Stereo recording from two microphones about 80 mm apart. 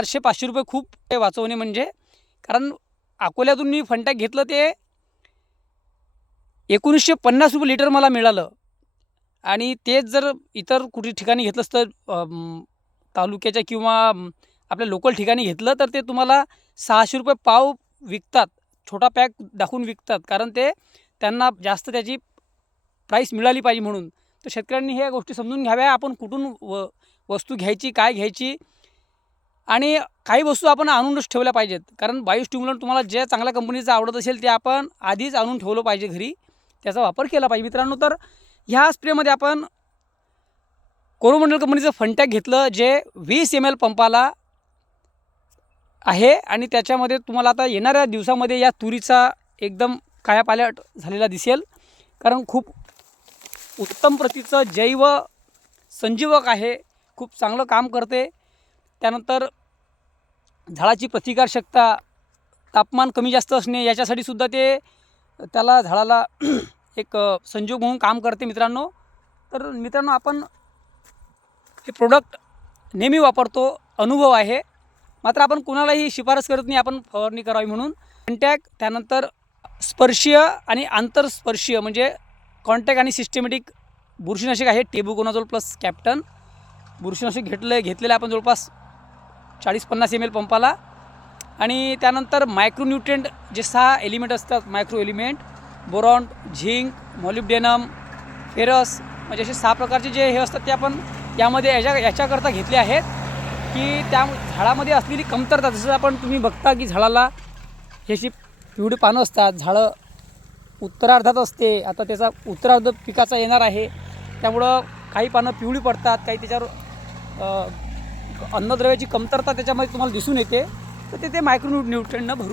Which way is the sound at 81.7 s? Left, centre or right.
Centre.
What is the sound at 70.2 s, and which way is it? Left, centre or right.
Speech, left.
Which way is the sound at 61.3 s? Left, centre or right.
Centre.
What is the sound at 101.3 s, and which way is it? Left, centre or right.
Speech, centre.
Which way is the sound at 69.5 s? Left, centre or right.
Left.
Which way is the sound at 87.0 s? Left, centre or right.
Left.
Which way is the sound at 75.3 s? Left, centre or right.
Centre.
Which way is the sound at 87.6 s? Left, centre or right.
Centre.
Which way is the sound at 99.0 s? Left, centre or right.
Centre.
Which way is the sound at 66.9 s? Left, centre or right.
Centre.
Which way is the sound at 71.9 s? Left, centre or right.
Centre.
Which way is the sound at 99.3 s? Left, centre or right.
Centre.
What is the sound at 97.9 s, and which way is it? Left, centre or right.
Vehicle, centre.